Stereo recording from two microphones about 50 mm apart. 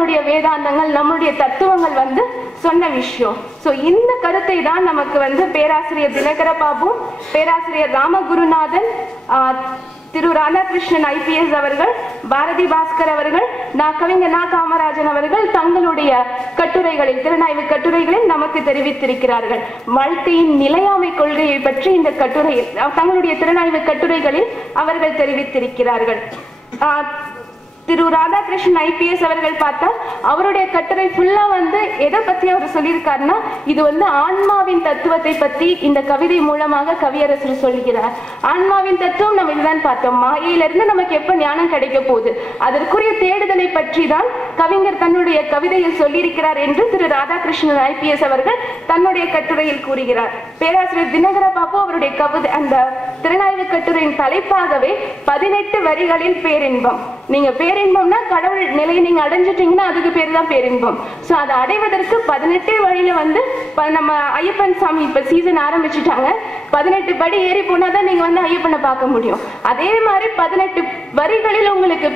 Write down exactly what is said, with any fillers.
வேதாந்தங்கள் நம்முடைய தத்துவங்கள் வந்து சொன்ன விஷயம். ஸோ இந்த கருத்தை தான் நமக்கு வந்து பேராசிரியர் தினகர பாபு, பேராசிரியர் ராமகுருநாதன், திரு ராதாகிருஷ்ணன் ஐபிஎஸ் அவர்கள், பாரதி பாஸ்கர் அவர்கள், நான் கவிஞர் நா காமராஜன் அவர்கள் தங்களுடைய கட்டுரைகளில், திறனாய்வு கட்டுரைகளில் நமக்கு தெரிவித்திருக்கிறார்கள். வாழ்க்கையின் நிலையாமை கொள்கையை பற்றி இந்த கட்டுரையில், தங்களுடைய திறனாய்வு கட்டுரைகளில் அவர்கள் தெரிவித்திருக்கிறார்கள். திரு ராதாகிருஷ்ணன் ஐபிஎஸ் அவர்கள் பார்த்தா அவருடைய கட்டுரை ஃபுல்லா வந்து எதை பத்தி அவர் சொல்லியிருக்காருன்னா, இது வந்து ஆன்மாவின் தத்துவத்தை பத்தி இந்த கவிதை மூலமாக கவியரசர் சொல்கிறார். ஆன்மாவின் தத்துவம் நம்ம இதுதான் பார்த்தோம். மாயையிலிருந்து நமக்கு எப்ப ஞானம் கிடைக்க போகுது, அதற்குரிய தேடுதலை பற்றி தான் கவிஞர் தன்னுடைய கவிதையில் சொல்லியிருக்கிறார் என்று திரு ராதாகிருஷ்ணன் ஐபிஎஸ் அவர்கள் தன்னுடைய கட்டுரையில் கூறுகிறார். பேராசிரியர் தினகர பாபு அவருடைய கவிதை அந்த திறனாய்வு கட்டுரையின் தலைப்பாகவே பதினெட்டு வரிகளில் பேரின்பம். நீங்க பேரின்பம்னா கடவுள் நிலையை நீங்க அடைஞ்சிட்டீங்கன்னா அதுக்கு பேர் தான் பேரின்பம். சோ அதை அடைவதற்கு பதினெட்டு வழியில வந்து நம்ம ஐயப்பன் சாமி இப்ப சீசன் ஆரம்பிச்சுட்டாங்க. பதினெட்டு படி ஏறி போனாதான் நீங்க வந்து ஐயப்பனை பார்க்க முடியும். அதே மாதிரி பதினெட்டு வரிகளில் உங்களுக்கு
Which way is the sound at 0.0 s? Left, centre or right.
Centre.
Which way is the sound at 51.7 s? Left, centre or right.
Centre.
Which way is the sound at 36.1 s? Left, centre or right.
Centre.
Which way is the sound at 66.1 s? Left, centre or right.
Centre.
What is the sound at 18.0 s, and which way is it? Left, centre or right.
A woman's voice, centre.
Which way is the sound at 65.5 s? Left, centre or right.
Centre.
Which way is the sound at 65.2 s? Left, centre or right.
Centre.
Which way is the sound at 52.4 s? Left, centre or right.
Centre.